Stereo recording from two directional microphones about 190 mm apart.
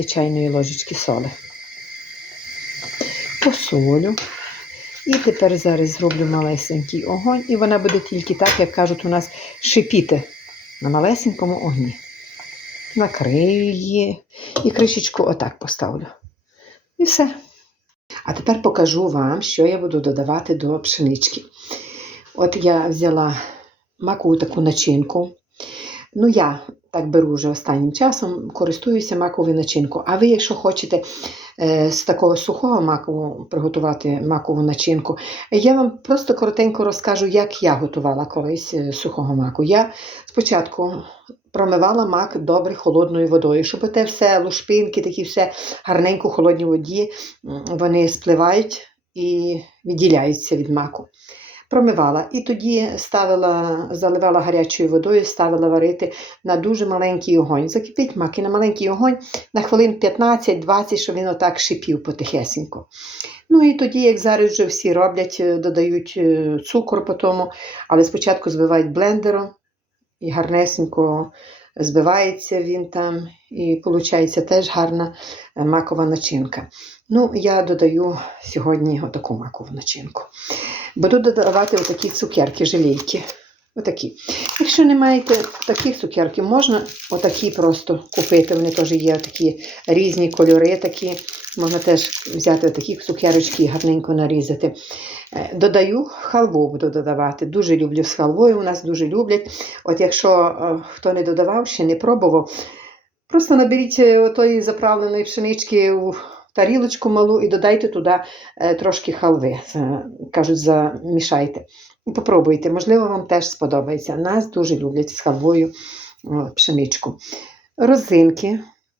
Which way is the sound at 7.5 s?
30° left (ahead or behind).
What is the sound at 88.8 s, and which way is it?
Speech, centre (ahead or behind).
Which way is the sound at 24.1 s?
25° right (ahead or behind).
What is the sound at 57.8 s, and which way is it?
Speech, 5° right (ahead or behind).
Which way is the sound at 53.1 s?
25° right (ahead or behind).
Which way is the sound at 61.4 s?
5° right (ahead or behind).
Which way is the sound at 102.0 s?
30° right (ahead or behind).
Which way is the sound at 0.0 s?
30° left (ahead or behind).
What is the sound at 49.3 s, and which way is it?
Speech, 25° right (ahead or behind).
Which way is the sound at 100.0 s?
25° right (ahead or behind).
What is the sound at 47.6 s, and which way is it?
Speech, 25° right (ahead or behind).